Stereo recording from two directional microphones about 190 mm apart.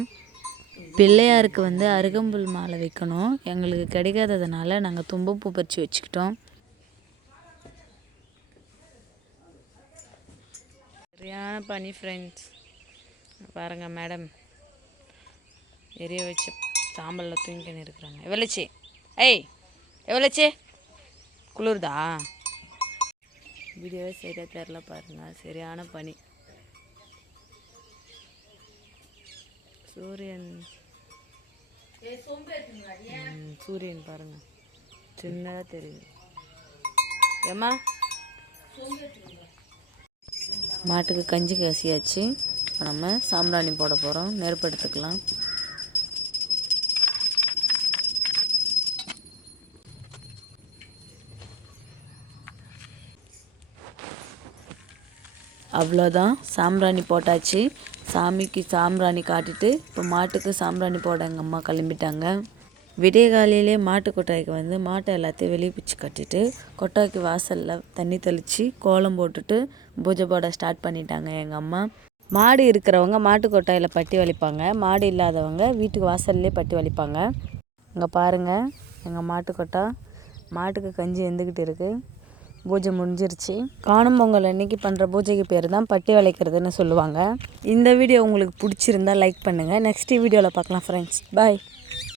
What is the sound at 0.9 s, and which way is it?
Speech, 35° right (ahead or behind).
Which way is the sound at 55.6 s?
35° right (ahead or behind).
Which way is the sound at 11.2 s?
10° right (ahead or behind).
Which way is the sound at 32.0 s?
60° left (ahead or behind).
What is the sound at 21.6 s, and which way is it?
Speech, centre (ahead or behind).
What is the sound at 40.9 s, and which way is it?
Speech, 30° right (ahead or behind).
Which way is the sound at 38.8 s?
65° left (ahead or behind).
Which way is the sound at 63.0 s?
45° right (ahead or behind).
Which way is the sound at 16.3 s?
65° left (ahead or behind).